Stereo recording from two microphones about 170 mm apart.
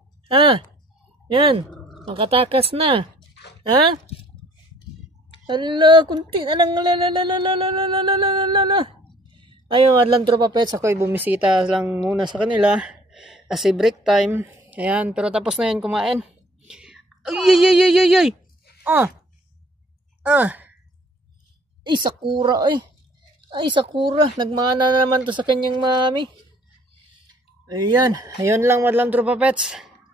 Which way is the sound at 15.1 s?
5° right (ahead or behind).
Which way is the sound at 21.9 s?
30° right (ahead or behind).